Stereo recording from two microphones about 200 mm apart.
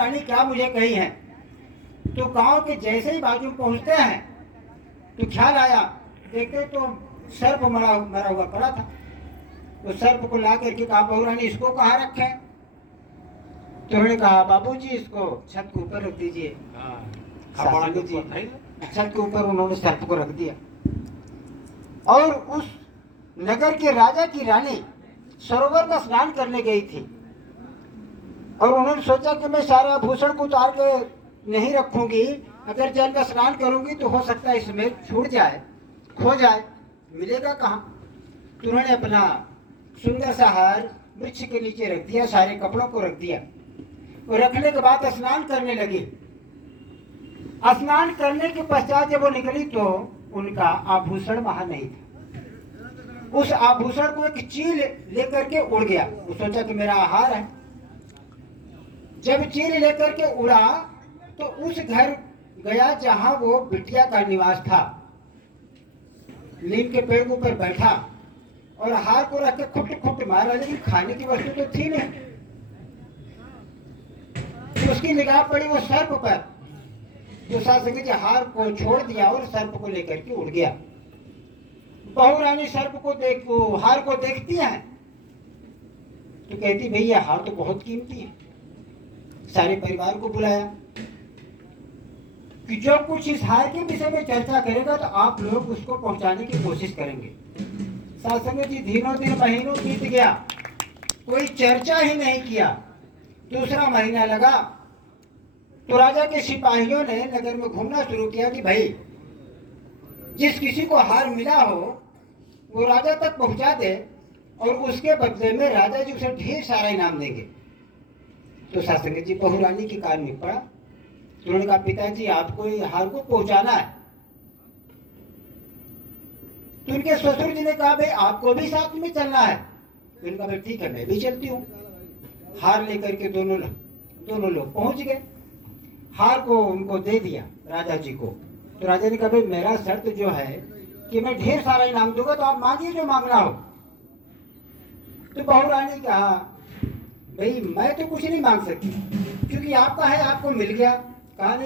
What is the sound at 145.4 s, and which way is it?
A man's voice, 45° left (ahead or behind).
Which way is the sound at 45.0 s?
65° left (ahead or behind).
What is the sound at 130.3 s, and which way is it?
Speech, 40° left (ahead or behind).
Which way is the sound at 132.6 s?
40° left (ahead or behind).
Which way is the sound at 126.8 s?
70° left (ahead or behind).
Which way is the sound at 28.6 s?
15° left (ahead or behind).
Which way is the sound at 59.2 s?
50° left (ahead or behind).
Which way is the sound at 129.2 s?
40° left (ahead or behind).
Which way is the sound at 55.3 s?
40° left (ahead or behind).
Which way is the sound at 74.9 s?
50° left (ahead or behind).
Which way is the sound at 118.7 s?
50° left (ahead or behind).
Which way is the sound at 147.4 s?
50° left (ahead or behind).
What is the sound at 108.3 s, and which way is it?
A man's voice, 45° left (ahead or behind).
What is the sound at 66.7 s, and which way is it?
Speech, 50° left (ahead or behind).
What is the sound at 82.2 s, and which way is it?
A man's voice, 35° left (ahead or behind).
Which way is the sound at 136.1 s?
60° left (ahead or behind).